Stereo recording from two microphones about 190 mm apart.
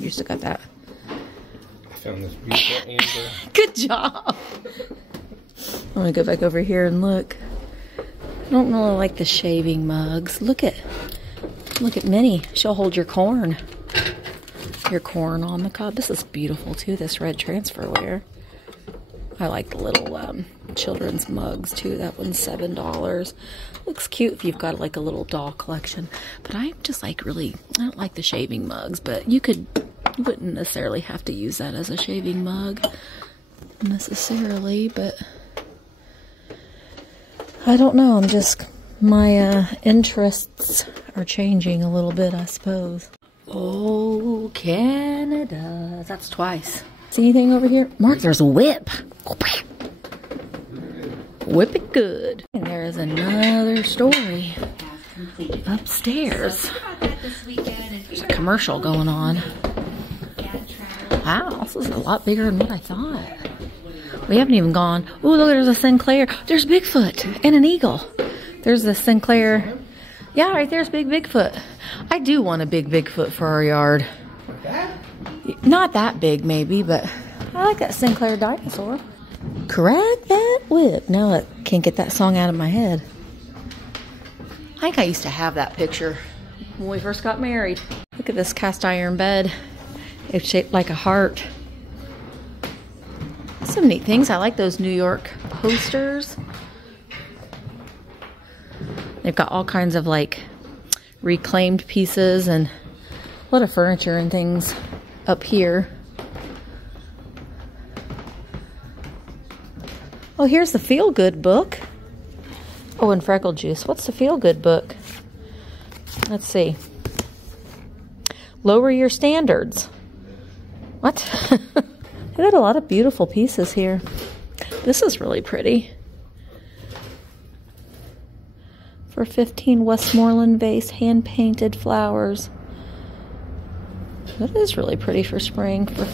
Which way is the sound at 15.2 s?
5° right (ahead or behind).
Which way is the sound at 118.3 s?
5° left (ahead or behind).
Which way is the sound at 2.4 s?
5° left (ahead or behind).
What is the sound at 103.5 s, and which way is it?
A woman's voice, 25° left (ahead or behind).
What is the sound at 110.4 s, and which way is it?
Speech, 15° left (ahead or behind).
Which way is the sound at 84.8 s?
Centre (ahead or behind).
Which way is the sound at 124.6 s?
15° left (ahead or behind).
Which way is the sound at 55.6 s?
10° left (ahead or behind).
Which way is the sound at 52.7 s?
15° left (ahead or behind).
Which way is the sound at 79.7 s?
20° left (ahead or behind).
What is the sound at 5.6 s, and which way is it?
Speech, 35° left (ahead or behind).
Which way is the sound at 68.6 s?
15° left (ahead or behind).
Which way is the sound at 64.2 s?
10° left (ahead or behind).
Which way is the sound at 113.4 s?
5° left (ahead or behind).